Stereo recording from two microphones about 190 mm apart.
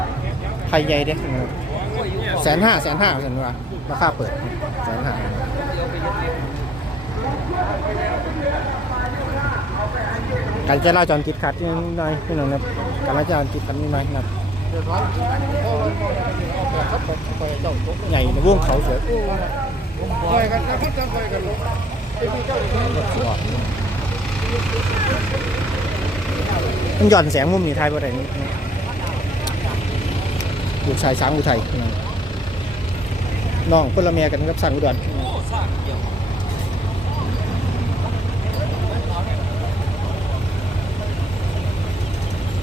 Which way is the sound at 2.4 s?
25° left (ahead or behind).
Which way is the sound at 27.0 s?
20° left (ahead or behind).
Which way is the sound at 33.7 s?
35° left (ahead or behind).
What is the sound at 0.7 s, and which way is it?
Speech, 10° left (ahead or behind).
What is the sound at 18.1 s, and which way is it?
Speech, 25° left (ahead or behind).